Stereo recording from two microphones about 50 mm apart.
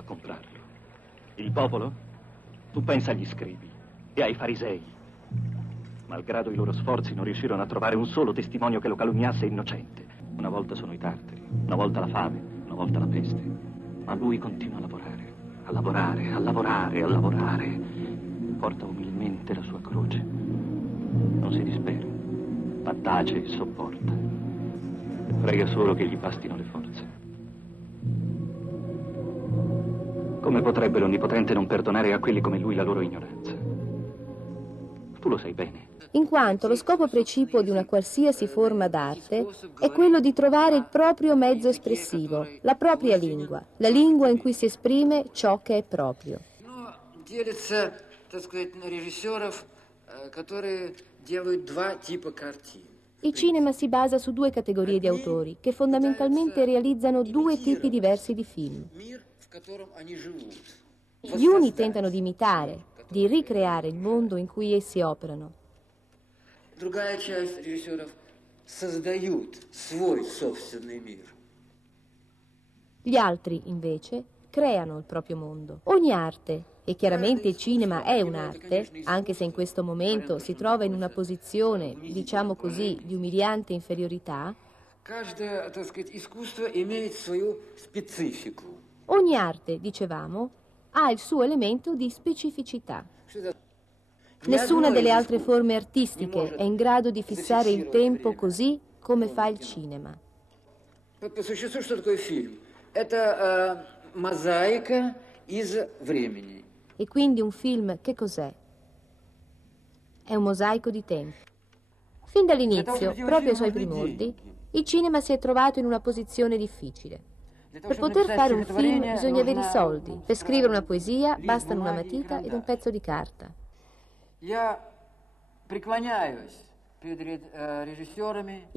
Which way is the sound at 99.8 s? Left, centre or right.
Left.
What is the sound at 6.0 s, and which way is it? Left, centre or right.
A man's voice, left.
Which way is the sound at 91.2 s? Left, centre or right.
Left.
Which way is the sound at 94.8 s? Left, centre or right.
Left.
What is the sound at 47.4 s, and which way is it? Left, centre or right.
A woman's voice, centre.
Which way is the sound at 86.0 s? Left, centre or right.
Left.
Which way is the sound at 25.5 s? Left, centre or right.
Left.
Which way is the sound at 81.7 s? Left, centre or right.
Left.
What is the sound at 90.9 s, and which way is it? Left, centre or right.
A woman's voice, centre.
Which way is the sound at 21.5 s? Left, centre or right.
Left.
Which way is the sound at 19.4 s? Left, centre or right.
Left.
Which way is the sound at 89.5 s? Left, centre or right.
Left.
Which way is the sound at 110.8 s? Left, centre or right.
Left.